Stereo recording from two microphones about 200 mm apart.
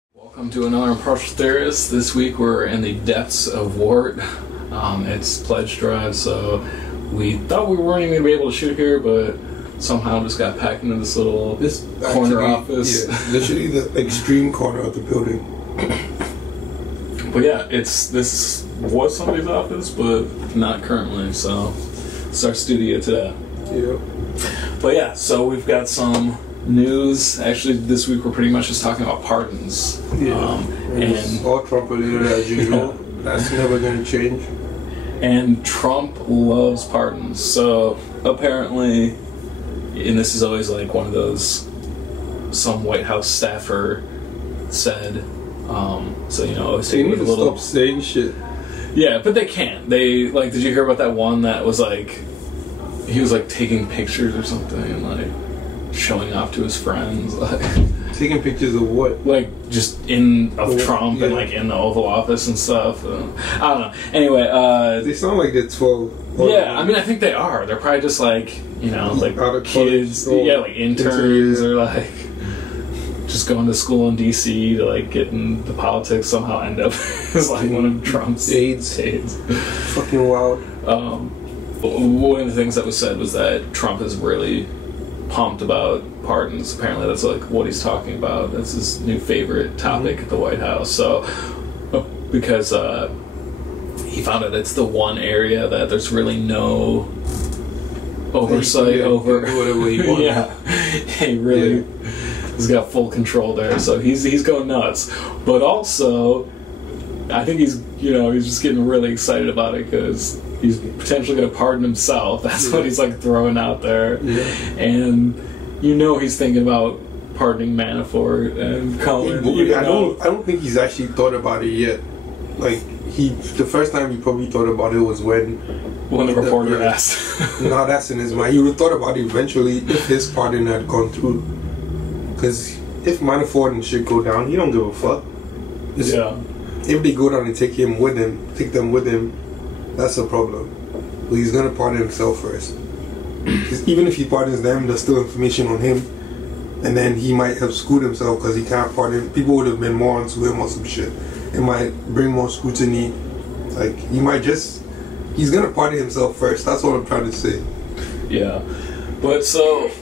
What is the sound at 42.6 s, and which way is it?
Speech, 10° right (ahead or behind).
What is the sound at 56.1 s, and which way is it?
Speech, 10° right (ahead or behind).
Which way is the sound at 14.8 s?
20° right (ahead or behind).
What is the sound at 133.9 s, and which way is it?
A man's voice, 15° right (ahead or behind).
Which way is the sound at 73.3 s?
5° right (ahead or behind).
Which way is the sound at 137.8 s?
20° right (ahead or behind).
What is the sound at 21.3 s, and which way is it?
Speech, 5° right (ahead or behind).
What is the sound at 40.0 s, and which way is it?
Speech, 5° right (ahead or behind).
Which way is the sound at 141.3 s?
5° right (ahead or behind).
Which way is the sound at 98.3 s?
5° right (ahead or behind).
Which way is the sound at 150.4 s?
20° right (ahead or behind).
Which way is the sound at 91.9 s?
10° right (ahead or behind).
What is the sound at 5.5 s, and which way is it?
Speech, 10° right (ahead or behind).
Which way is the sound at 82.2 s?
10° right (ahead or behind).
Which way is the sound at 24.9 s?
5° right (ahead or behind).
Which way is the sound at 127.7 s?
20° right (ahead or behind).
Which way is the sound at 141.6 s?
20° right (ahead or behind).